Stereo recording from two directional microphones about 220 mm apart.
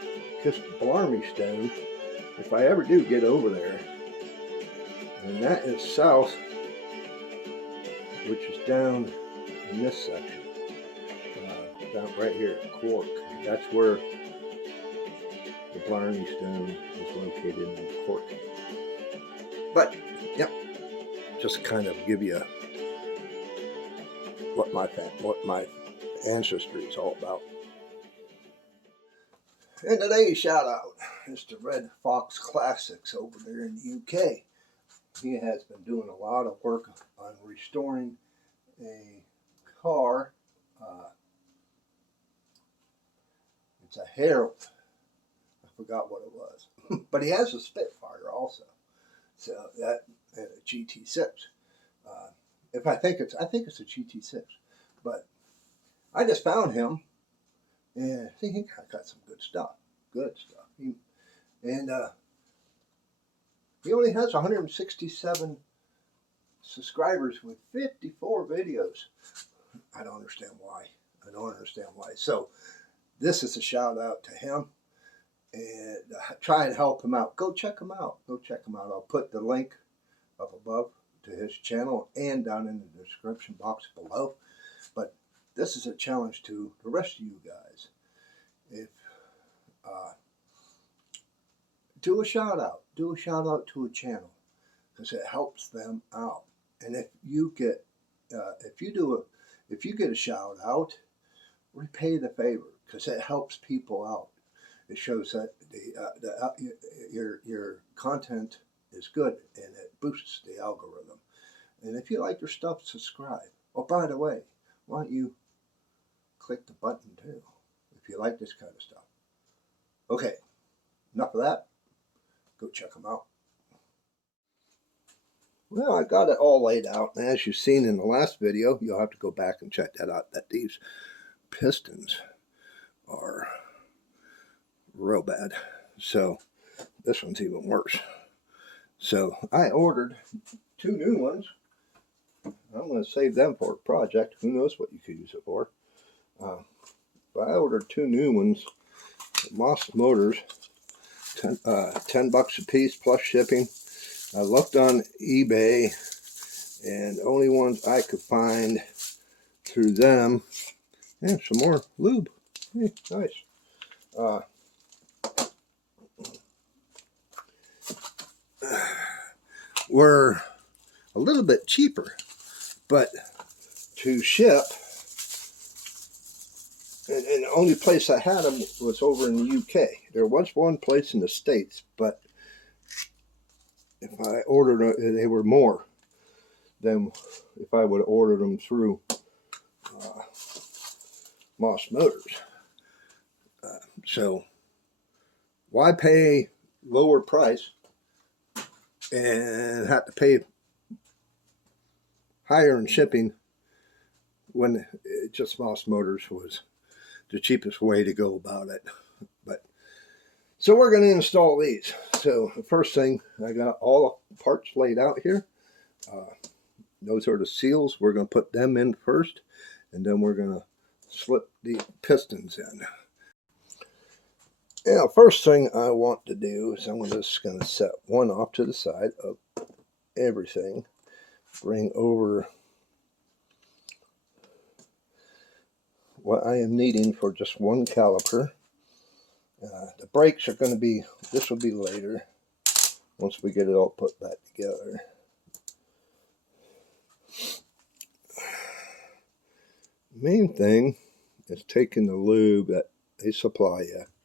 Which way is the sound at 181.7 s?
40° left (ahead or behind).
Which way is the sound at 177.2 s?
35° left (ahead or behind).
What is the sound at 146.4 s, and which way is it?
Dog, 30° left (ahead or behind).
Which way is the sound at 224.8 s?
25° left (ahead or behind).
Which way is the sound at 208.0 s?
55° left (ahead or behind).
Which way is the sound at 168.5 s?
55° left (ahead or behind).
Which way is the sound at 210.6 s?
40° left (ahead or behind).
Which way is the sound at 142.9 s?
40° left (ahead or behind).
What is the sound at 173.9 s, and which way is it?
Speech, 35° left (ahead or behind).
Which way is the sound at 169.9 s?
55° left (ahead or behind).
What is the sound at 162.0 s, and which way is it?
Speech, 55° left (ahead or behind).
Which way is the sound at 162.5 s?
35° left (ahead or behind).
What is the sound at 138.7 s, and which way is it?
Speech, 55° left (ahead or behind).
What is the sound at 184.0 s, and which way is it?
Speech, 50° left (ahead or behind).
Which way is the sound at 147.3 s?
30° left (ahead or behind).